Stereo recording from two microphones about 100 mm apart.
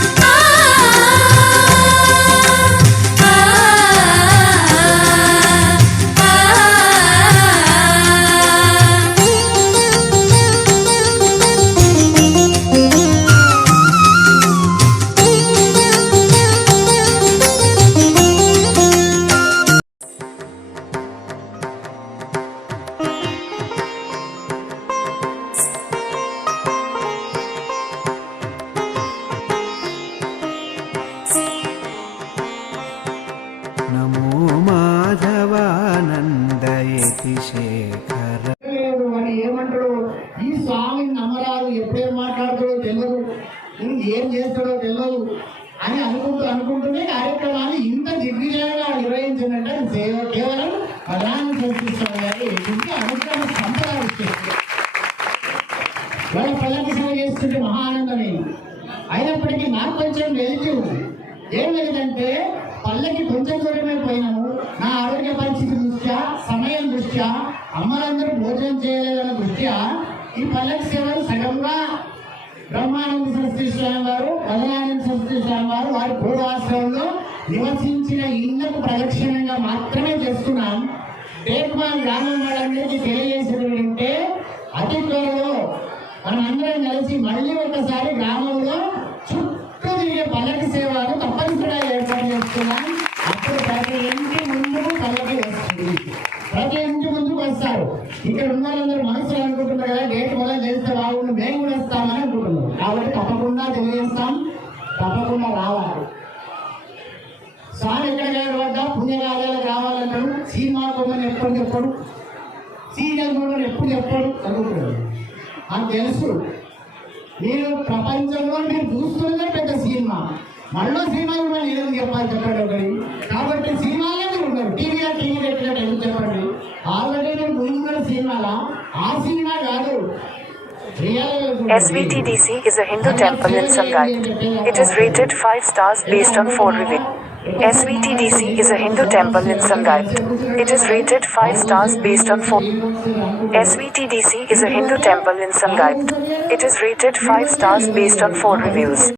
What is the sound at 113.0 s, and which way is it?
A man's voice, 35° right (ahead or behind).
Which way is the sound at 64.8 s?
40° right (ahead or behind).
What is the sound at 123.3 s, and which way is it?
A man's voice, 40° right (ahead or behind).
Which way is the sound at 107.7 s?
30° right (ahead or behind).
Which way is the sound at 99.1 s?
35° right (ahead or behind).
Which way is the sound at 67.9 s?
35° right (ahead or behind).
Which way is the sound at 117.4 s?
35° right (ahead or behind).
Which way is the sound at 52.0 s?
25° right (ahead or behind).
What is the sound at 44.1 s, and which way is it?
Speech, 35° right (ahead or behind).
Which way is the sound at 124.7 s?
40° right (ahead or behind).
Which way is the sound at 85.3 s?
40° right (ahead or behind).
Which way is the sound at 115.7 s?
35° right (ahead or behind).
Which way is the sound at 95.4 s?
30° right (ahead or behind).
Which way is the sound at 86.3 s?
35° right (ahead or behind).